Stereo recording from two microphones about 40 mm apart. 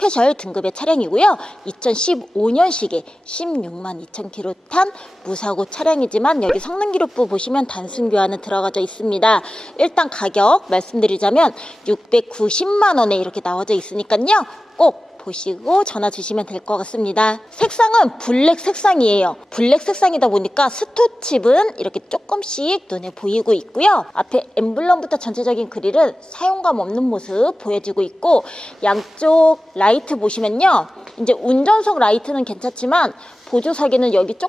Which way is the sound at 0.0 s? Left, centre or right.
Left.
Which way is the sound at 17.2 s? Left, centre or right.
Left.